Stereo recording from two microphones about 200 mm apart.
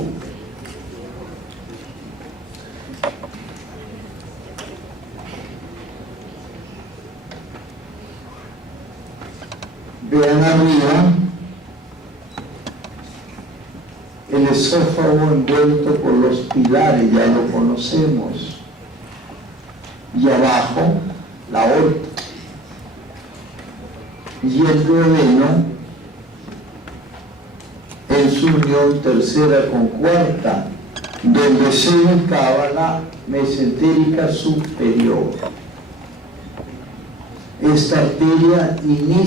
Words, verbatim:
Beanaria, el esófago envuelto por los pilares, ya lo conocemos, y abajo la aorta, y el duodeno en su unión tercera con cuarta, donde se ubicaba la mesentérica superior. Esta arteria inicia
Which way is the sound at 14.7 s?
20° right (ahead or behind).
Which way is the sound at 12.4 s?
Centre (ahead or behind).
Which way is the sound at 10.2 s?
20° right (ahead or behind).